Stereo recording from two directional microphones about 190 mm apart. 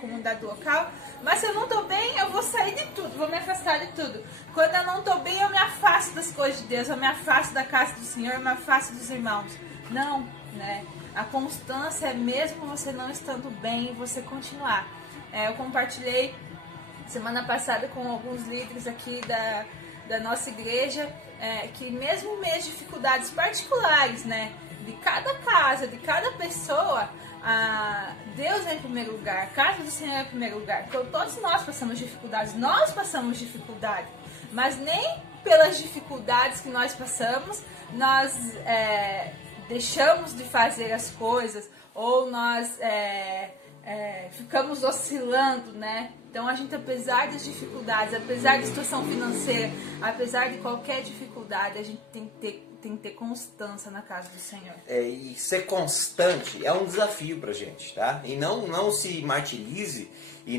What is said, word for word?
comunidade local, mas se eu não tô bem, eu vou sair de tudo, vou me afastar de tudo. Quando eu não tô bem, eu me afasto das coisas de Deus, eu me afasto da casa do Senhor, eu me afasto dos irmãos. Não, né? A constância é mesmo você não estando bem, você continuar. É, eu compartilhei semana passada com alguns líderes aqui da, da nossa igreja, é, que mesmo meio de dificuldades particulares, né? De cada casa, de cada pessoa, a Deus é em primeiro lugar, a casa do Senhor é em primeiro lugar. Então todos nós passamos dificuldades, nós passamos dificuldade, mas nem pelas dificuldades que nós passamos, nós é, deixamos de fazer as coisas, ou nós é, é, ficamos oscilando, né? Então a gente, apesar das dificuldades, apesar da situação financeira, apesar de qualquer dificuldade, a gente tem que ter tem que ter constância na casa do Senhor. É, e ser constante é um desafio pra gente, tá? E não, não se martirize e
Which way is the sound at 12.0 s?
15° right (ahead or behind).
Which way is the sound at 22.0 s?
15° right (ahead or behind).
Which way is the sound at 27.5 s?
15° right (ahead or behind).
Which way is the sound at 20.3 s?
15° right (ahead or behind).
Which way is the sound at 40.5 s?
15° right (ahead or behind).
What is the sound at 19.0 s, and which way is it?
A woman's voice, 15° right (ahead or behind).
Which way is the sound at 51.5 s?
15° right (ahead or behind).